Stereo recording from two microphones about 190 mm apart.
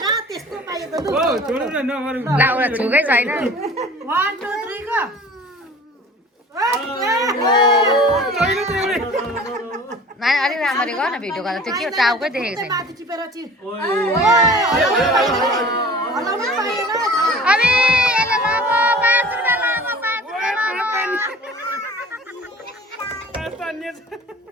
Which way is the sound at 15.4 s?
20° left (ahead or behind).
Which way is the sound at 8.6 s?
35° right (ahead or behind).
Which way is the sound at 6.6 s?
15° right (ahead or behind).